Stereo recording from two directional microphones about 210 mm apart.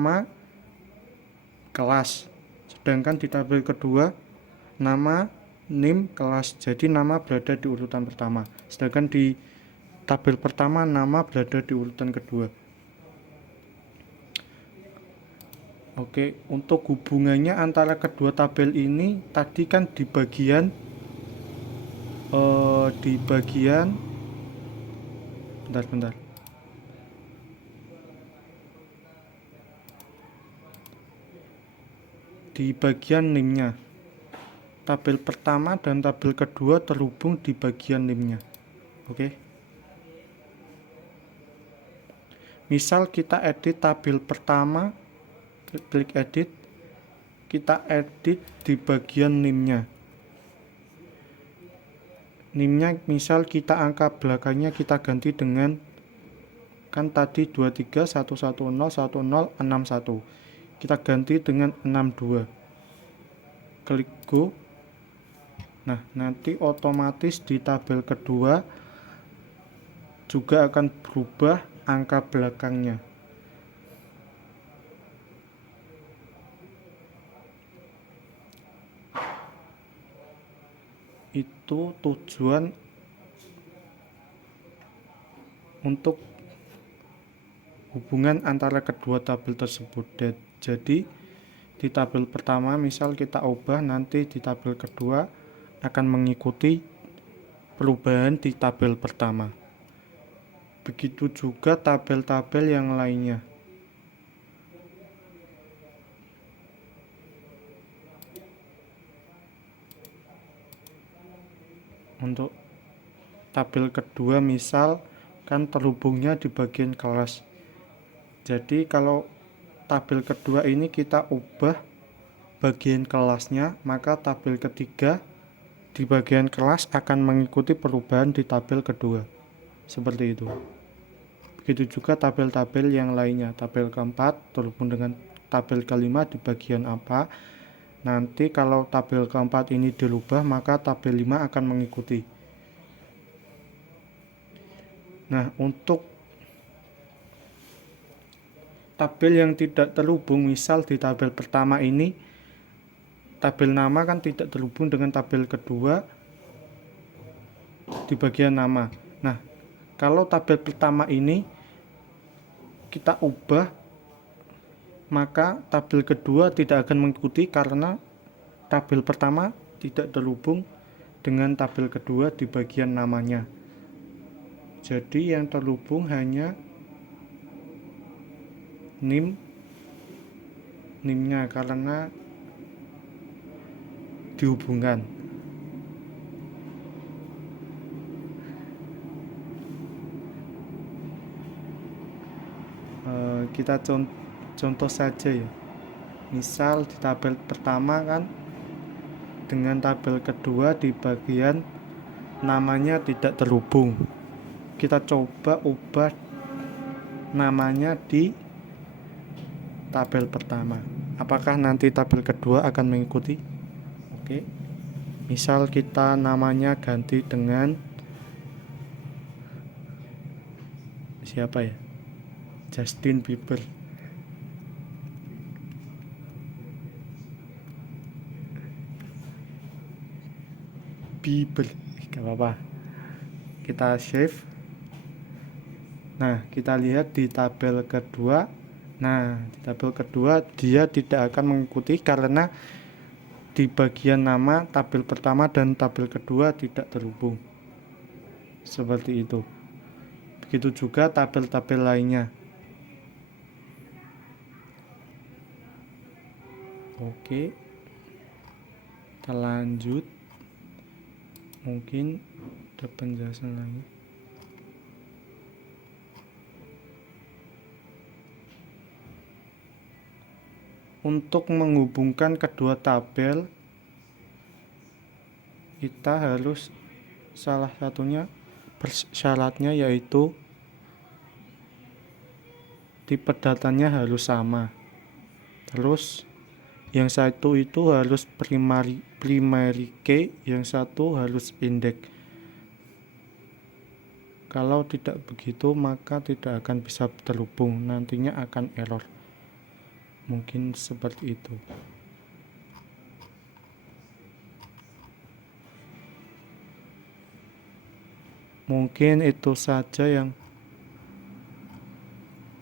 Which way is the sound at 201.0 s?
50° right (ahead or behind).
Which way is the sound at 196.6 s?
50° right (ahead or behind).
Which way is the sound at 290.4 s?
45° right (ahead or behind).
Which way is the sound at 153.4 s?
50° right (ahead or behind).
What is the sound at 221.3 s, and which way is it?
Speech, 45° right (ahead or behind).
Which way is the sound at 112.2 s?
45° right (ahead or behind).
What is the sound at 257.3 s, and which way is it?
Speech, 55° right (ahead or behind).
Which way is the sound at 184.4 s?
45° right (ahead or behind).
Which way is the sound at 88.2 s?
45° right (ahead or behind).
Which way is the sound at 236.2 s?
50° right (ahead or behind).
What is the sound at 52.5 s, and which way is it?
Speech, 50° right (ahead or behind).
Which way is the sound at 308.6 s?
40° right (ahead or behind).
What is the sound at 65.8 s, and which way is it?
Speech, 50° right (ahead or behind).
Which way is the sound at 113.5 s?
45° right (ahead or behind).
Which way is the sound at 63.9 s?
50° right (ahead or behind).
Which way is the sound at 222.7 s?
45° right (ahead or behind).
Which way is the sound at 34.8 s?
50° right (ahead or behind).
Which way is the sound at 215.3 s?
45° right (ahead or behind).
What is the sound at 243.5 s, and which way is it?
Speech, 45° right (ahead or behind).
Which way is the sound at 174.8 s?
45° right (ahead or behind).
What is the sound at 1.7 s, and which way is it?
Speech, 50° right (ahead or behind).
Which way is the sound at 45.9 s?
50° right (ahead or behind).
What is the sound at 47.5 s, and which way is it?
Speech, 50° right (ahead or behind).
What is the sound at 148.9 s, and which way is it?
Speech, 50° right (ahead or behind).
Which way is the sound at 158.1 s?
50° right (ahead or behind).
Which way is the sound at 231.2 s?
45° right (ahead or behind).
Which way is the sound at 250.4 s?
45° right (ahead or behind).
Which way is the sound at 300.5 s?
45° right (ahead or behind).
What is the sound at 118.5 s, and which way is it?
Speech, 50° right (ahead or behind).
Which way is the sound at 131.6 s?
45° right (ahead or behind).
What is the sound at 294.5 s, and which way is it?
Speech, 50° right (ahead or behind).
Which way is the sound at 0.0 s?
50° right (ahead or behind).